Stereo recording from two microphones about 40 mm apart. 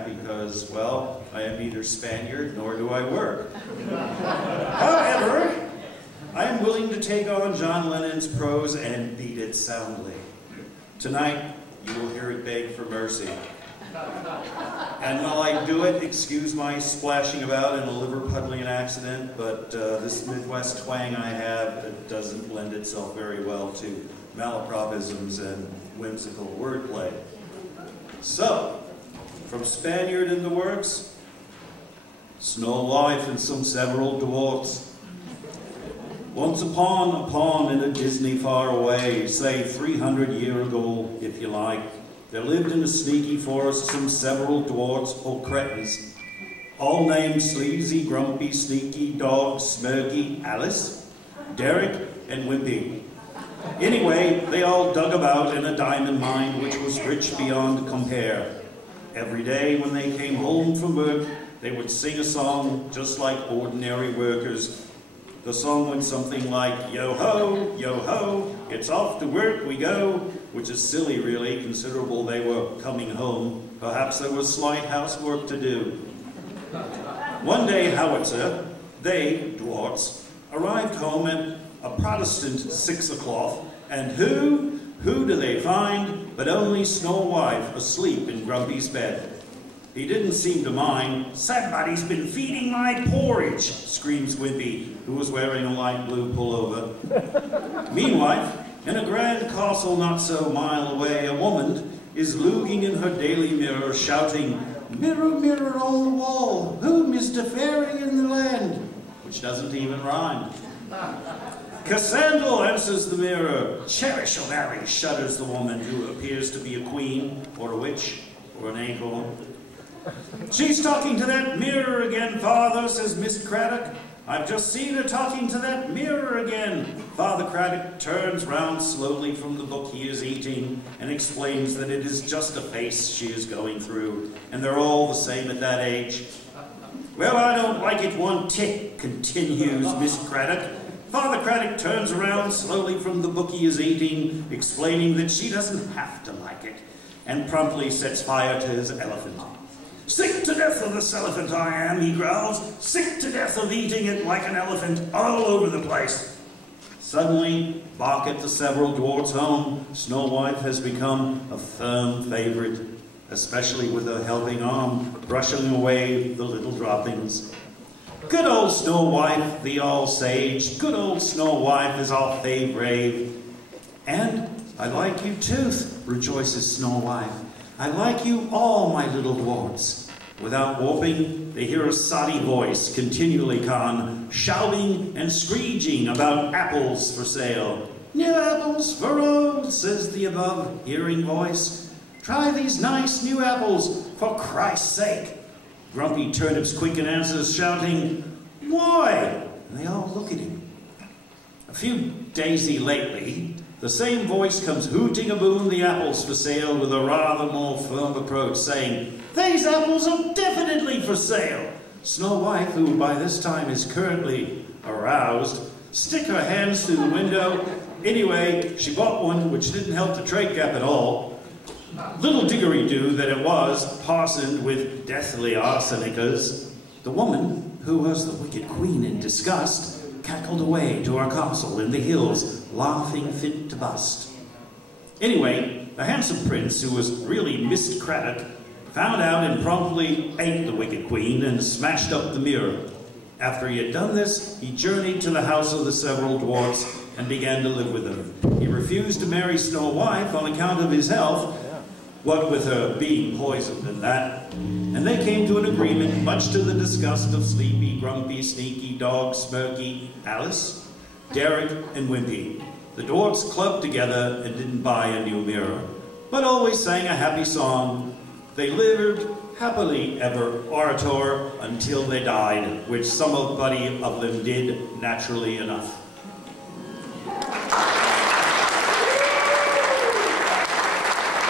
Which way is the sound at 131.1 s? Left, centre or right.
Left.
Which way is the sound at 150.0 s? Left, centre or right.
Left.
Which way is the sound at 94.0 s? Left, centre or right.
Left.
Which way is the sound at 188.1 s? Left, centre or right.
Left.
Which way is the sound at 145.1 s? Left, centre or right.
Left.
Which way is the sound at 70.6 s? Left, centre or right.
Left.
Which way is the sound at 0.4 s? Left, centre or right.
Left.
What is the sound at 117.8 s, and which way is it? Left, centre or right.
Speech, left.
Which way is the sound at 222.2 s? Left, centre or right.
Left.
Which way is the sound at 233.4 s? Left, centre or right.
Centre.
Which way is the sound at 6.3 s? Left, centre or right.
Left.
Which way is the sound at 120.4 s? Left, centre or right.
Left.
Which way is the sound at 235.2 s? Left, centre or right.
Left.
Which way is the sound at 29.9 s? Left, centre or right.
Left.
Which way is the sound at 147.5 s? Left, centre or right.
Left.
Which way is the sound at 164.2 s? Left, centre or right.
Left.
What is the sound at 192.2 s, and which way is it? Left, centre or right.
A man's voice, left.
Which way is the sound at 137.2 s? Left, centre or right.
Left.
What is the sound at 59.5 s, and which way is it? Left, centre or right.
A man's voice, left.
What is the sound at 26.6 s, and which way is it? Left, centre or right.
A man's voice, left.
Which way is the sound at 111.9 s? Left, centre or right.
Left.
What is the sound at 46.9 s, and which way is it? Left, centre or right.
A man's voice, left.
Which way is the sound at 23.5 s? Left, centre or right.
Left.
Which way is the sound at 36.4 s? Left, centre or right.
Left.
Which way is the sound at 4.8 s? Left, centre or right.
Left.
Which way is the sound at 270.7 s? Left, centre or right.
Left.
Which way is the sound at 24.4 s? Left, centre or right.
Left.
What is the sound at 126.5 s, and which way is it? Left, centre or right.
A man's voice, left.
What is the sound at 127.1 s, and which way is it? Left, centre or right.
Speech, left.